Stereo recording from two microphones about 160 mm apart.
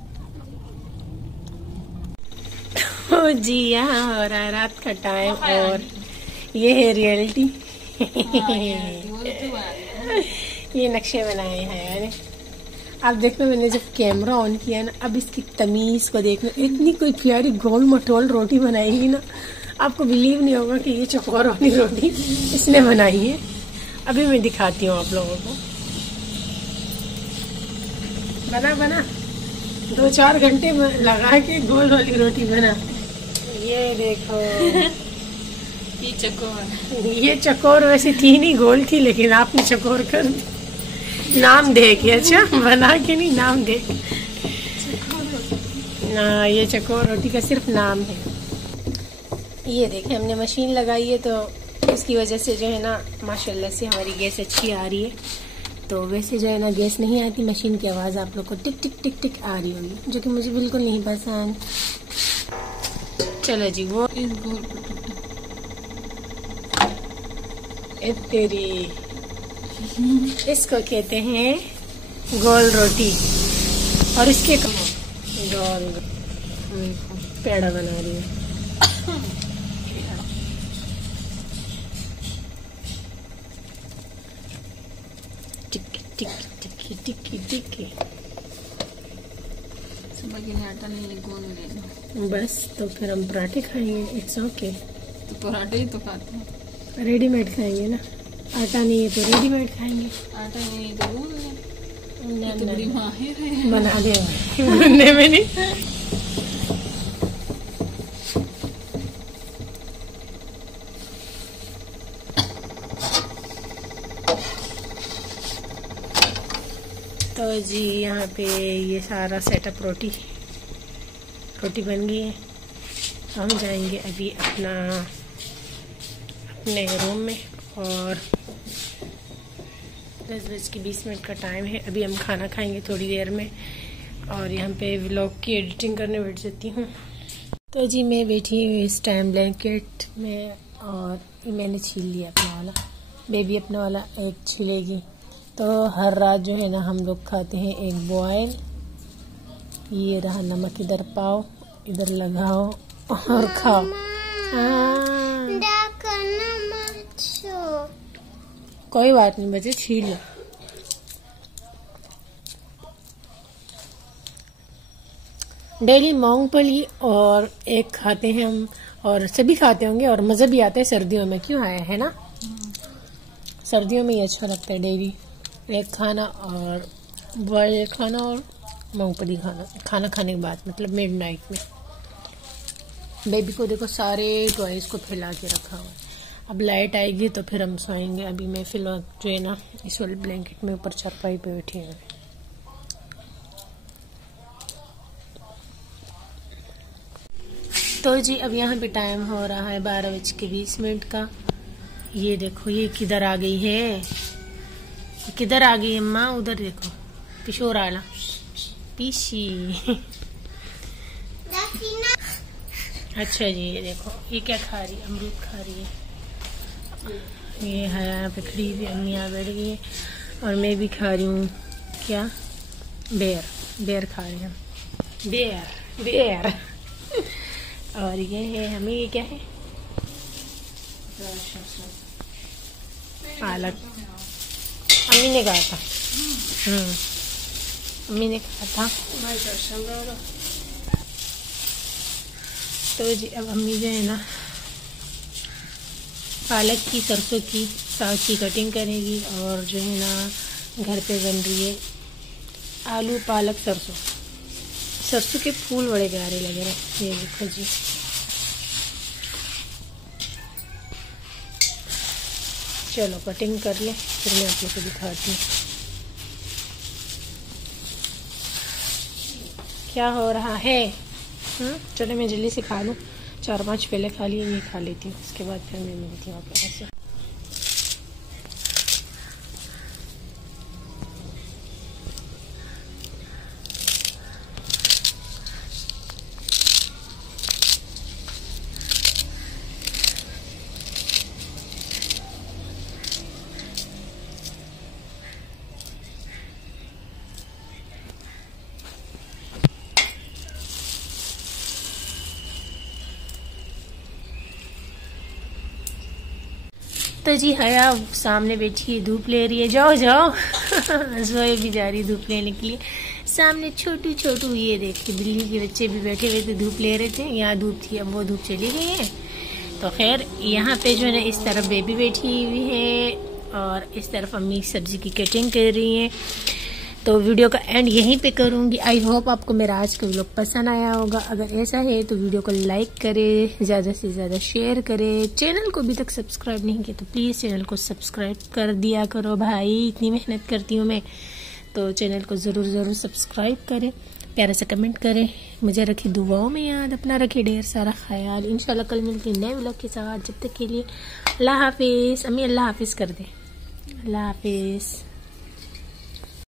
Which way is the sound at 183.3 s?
25° right (ahead or behind).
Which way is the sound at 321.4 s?
15° right (ahead or behind).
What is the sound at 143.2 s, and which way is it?
A woman's voice, 30° right (ahead or behind).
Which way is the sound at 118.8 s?
15° right (ahead or behind).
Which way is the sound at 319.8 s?
10° right (ahead or behind).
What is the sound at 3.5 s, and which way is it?
Speech, 10° right (ahead or behind).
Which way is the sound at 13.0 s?
30° right (ahead or behind).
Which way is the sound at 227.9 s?
5° right (ahead or behind).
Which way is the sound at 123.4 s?
20° right (ahead or behind).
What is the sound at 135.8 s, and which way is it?
Speech, 10° right (ahead or behind).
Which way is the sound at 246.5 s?
Centre (ahead or behind).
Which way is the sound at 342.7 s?
25° right (ahead or behind).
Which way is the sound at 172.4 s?
35° right (ahead or behind).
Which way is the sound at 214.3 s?
10° right (ahead or behind).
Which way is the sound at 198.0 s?
20° right (ahead or behind).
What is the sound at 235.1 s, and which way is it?
Speech, centre (ahead or behind).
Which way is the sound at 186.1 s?
45° right (ahead or behind).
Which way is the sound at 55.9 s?
25° right (ahead or behind).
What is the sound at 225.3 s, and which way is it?
Speech, 10° right (ahead or behind).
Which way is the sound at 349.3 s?
5° left (ahead or behind).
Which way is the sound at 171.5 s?
20° right (ahead or behind).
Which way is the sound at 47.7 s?
10° right (ahead or behind).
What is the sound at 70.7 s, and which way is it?
A woman's voice, 10° right (ahead or behind).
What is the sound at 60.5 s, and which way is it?
A woman's voice, 25° right (ahead or behind).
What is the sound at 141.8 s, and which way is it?
Speech, 70° right (ahead or behind).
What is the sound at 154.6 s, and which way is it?
Child singing, 45° right (ahead or behind).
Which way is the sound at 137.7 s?
50° right (ahead or behind).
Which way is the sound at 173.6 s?
40° right (ahead or behind).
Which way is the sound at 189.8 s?
65° right (ahead or behind).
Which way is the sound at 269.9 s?
Centre (ahead or behind).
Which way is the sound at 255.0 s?
Centre (ahead or behind).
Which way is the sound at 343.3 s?
45° right (ahead or behind).